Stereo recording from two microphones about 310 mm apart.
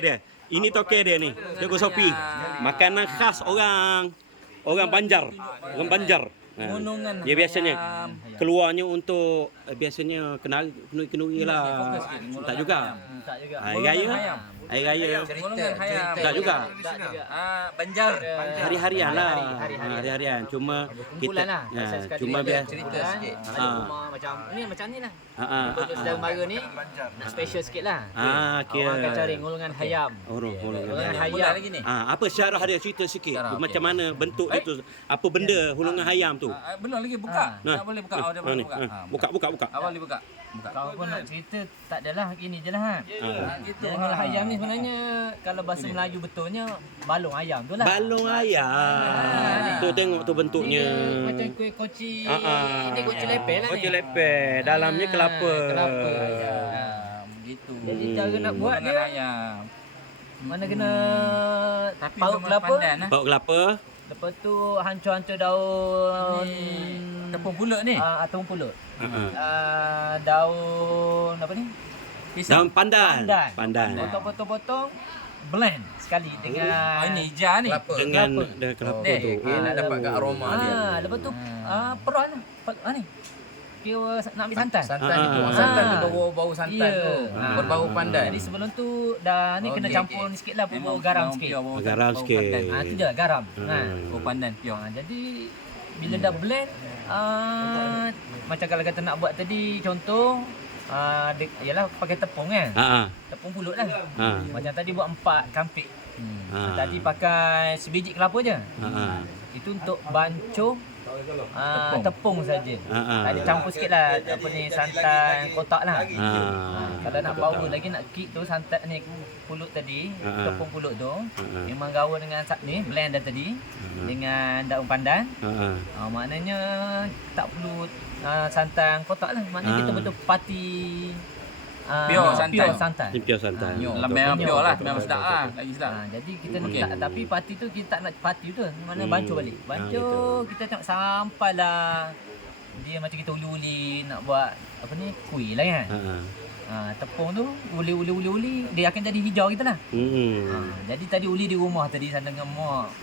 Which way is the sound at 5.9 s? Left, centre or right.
Right.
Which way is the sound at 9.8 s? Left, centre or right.
Centre.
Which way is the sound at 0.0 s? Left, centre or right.
Centre.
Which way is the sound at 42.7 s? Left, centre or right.
Centre.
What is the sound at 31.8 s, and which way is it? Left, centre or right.
Speech, centre.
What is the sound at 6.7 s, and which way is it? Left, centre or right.
A man's voice, centre.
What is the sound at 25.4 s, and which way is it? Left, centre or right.
Speech, centre.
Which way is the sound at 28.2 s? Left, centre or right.
Centre.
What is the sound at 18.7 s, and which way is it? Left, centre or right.
A man's voice, centre.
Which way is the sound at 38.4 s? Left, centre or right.
Right.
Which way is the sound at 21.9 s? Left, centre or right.
Centre.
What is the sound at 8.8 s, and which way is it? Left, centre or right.
Speech, right.